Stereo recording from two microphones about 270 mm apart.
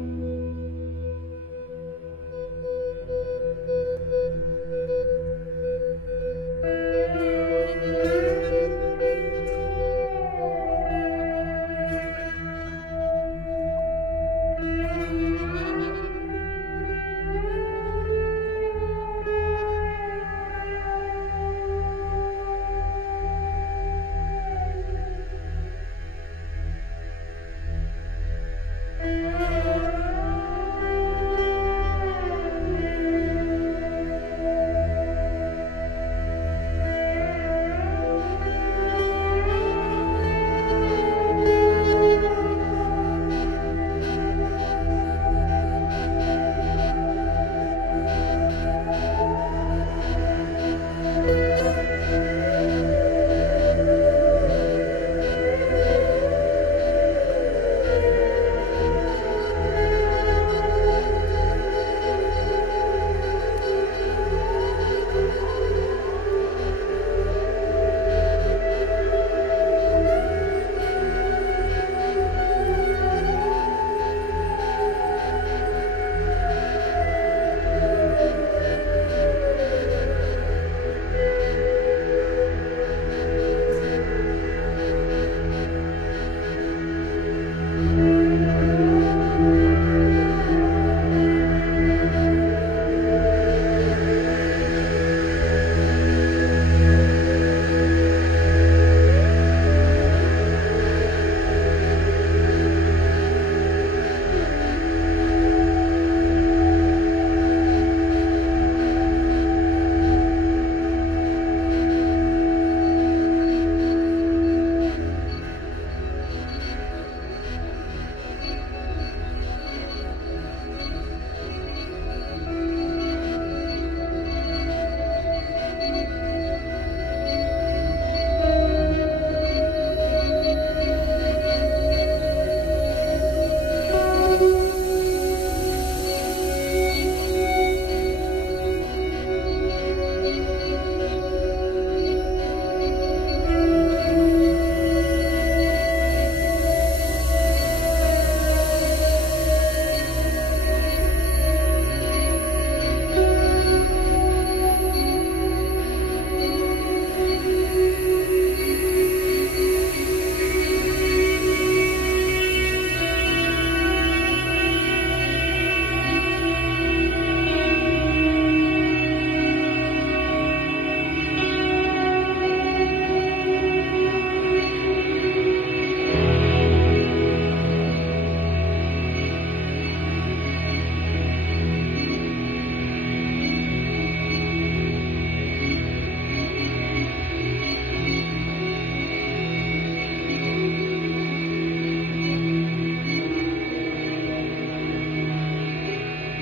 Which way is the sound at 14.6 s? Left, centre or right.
Centre.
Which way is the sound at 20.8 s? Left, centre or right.
Right.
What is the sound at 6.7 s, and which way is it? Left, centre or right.
Music, centre.